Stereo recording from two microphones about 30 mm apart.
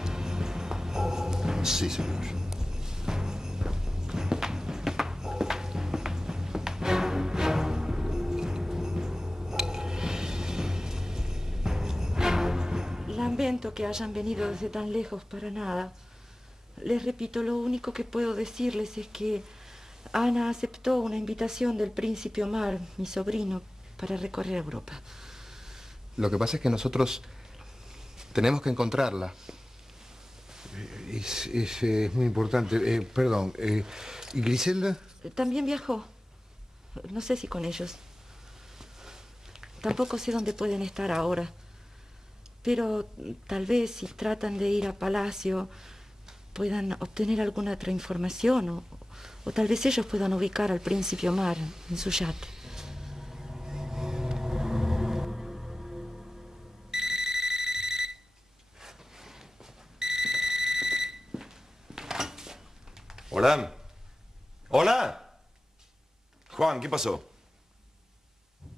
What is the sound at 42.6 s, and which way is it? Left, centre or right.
Speech, centre.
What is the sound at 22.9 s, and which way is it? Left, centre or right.
Speech, centre.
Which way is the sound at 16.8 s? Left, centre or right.
Centre.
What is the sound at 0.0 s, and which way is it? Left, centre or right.
Music, right.